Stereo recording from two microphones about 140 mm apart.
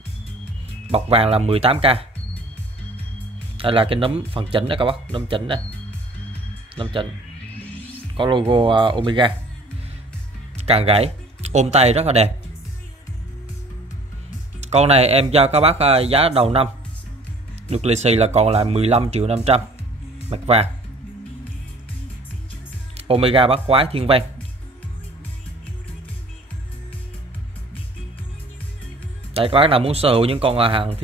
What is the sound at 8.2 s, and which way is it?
Speech, 35° right (ahead or behind).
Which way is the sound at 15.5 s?
45° right (ahead or behind).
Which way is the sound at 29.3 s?
40° right (ahead or behind).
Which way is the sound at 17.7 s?
50° right (ahead or behind).